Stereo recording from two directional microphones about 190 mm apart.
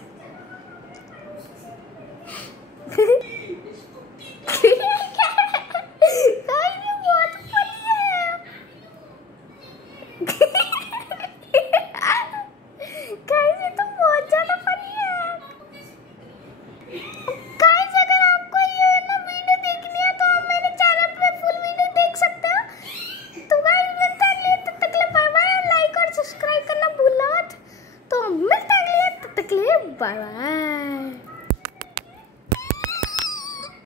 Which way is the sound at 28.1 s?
15° left (ahead or behind).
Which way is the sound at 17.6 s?
20° left (ahead or behind).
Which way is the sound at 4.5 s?
15° left (ahead or behind).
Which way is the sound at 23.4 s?
15° left (ahead or behind).